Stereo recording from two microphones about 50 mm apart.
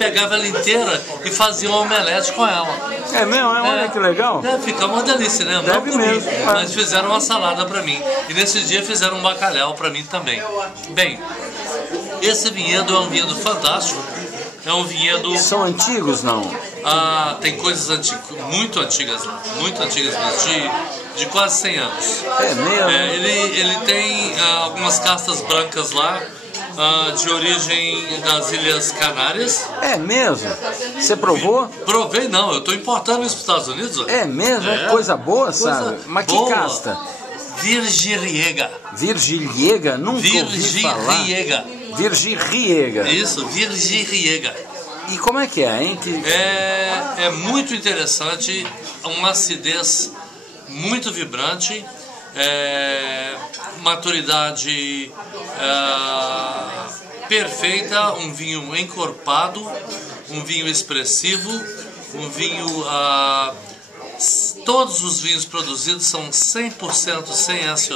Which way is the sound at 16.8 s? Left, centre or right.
Centre.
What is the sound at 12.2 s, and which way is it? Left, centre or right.
A man's voice, centre.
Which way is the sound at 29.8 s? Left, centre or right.
Left.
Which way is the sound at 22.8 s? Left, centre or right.
Centre.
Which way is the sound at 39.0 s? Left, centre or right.
Left.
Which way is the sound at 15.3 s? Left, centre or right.
Left.